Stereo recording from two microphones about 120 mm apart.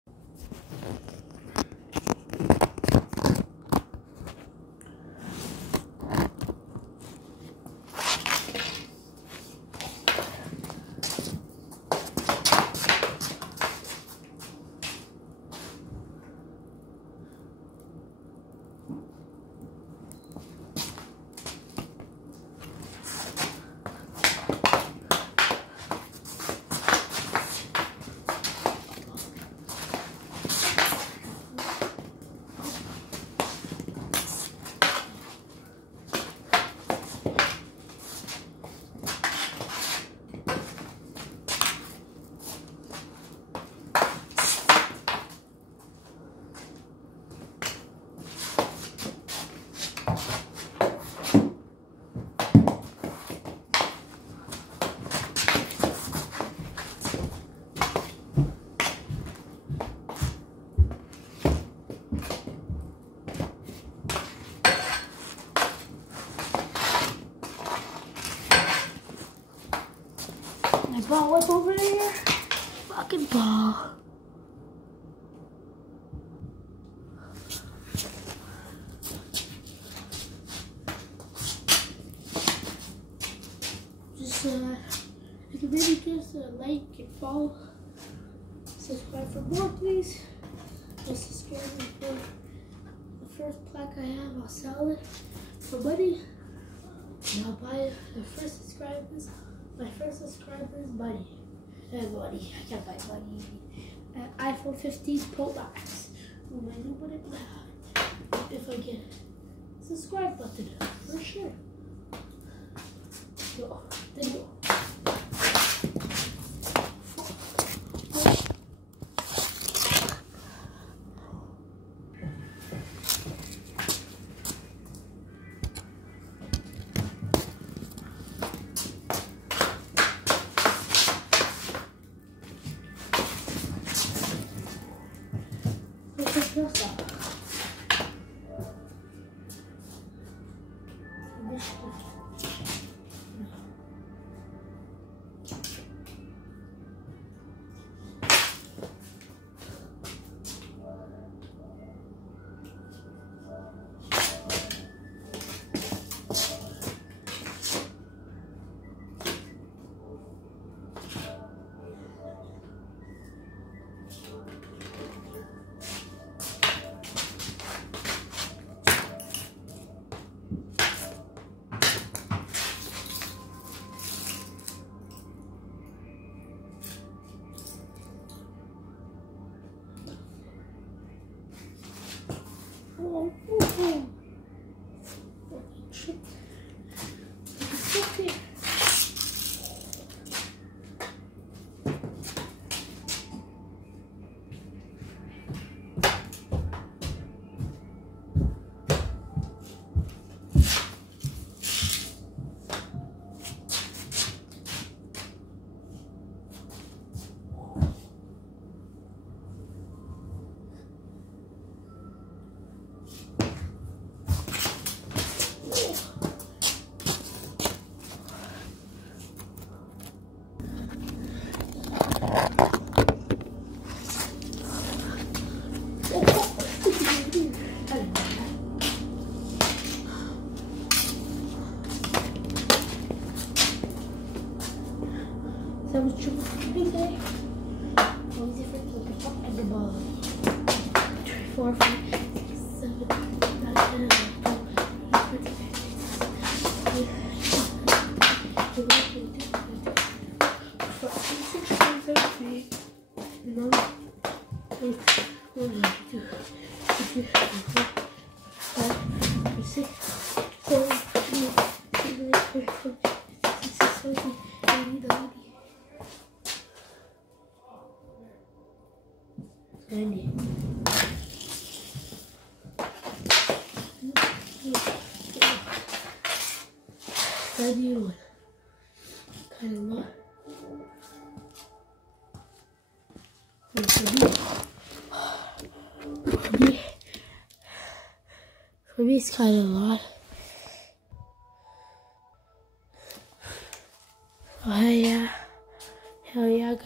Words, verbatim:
Ball whip over there. Fucking ball. Just, uh, I can maybe just uh, like and follow. Subscribe for more, please. Just subscribe for the first plaque I have. I'll sell it for money. And I'll buy it. The first subscribers. My first subscribers, money. And money. I can't buy money. An iPhone fifteen Pro Max. Ooh, my new one now. If I get a subscribe button, for sure. Yo, there you go. Oh, oh, oh. Shit. Okay. That was triple big day. All these different people top and the ball. Three, four, five, six, seven, nine, ten, eleven, ninety. ninety-one. Kind of lot. For me, for me, for me, it's kind of a lot. Oh yeah, hell yeah.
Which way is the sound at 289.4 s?
45° right (ahead or behind).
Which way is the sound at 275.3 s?
15° right (ahead or behind).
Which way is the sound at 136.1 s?
20° right (ahead or behind).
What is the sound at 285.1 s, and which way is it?
Gasp, 35° left (ahead or behind).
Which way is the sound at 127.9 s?
35° right (ahead or behind).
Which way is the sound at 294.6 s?
Centre (ahead or behind).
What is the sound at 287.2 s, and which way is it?
Gasp, 20° right (ahead or behind).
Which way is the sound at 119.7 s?
25° right (ahead or behind).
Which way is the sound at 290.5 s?
25° right (ahead or behind).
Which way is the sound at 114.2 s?
20° right (ahead or behind).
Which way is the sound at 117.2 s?
35° right (ahead or behind).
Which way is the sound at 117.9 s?
45° right (ahead or behind).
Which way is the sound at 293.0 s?
15° right (ahead or behind).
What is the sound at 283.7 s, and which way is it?
Speech, 35° right (ahead or behind).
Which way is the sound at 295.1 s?
20° right (ahead or behind).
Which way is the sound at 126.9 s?
30° right (ahead or behind).